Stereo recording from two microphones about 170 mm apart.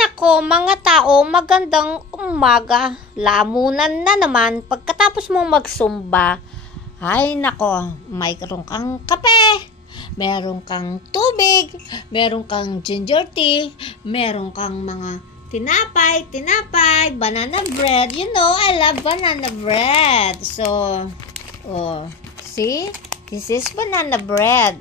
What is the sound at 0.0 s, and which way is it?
A child's voice, 5° right (ahead or behind).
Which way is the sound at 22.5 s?
20° left (ahead or behind).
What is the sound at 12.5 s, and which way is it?
A woman's voice, 30° left (ahead or behind).